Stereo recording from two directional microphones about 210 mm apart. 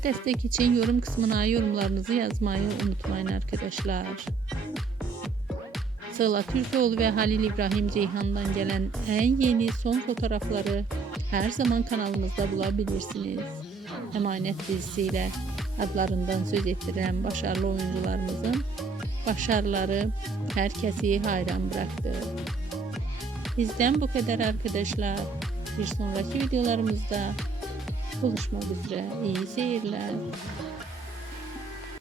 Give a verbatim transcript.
Destek için yorum kısmına yorumlarınızı yazmayı unutmayın arkadaşlar. Sıla Türkoğlu ve Halil İbrahim Ceyhan'dan gelen en yeni son fotoğrafları her zaman kanalımızda bulabilirsiniz. Emanet dizisiyle adlarından söz ettiren başarılı oyuncularımızın başarıları herkesi hayran bıraktı. Bizden bu kadar arkadaşlar. Bir sonraki videolarımızda buluşmak üzere. İyi seyirler.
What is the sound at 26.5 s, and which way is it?
Speech, 35° right (ahead or behind).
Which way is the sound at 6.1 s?
40° right (ahead or behind).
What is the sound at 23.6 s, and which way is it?
Speech, 35° right (ahead or behind).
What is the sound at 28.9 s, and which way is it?
Speech, 35° right (ahead or behind).